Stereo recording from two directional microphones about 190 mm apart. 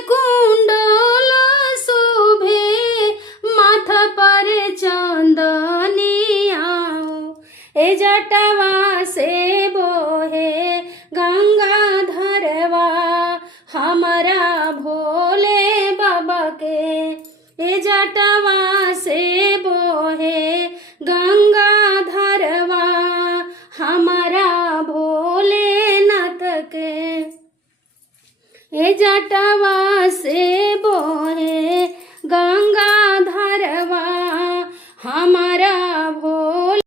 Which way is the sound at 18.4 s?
20° right (ahead or behind).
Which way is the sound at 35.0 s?
5° right (ahead or behind).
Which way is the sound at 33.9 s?
10° right (ahead or behind).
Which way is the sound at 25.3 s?
5° right (ahead or behind).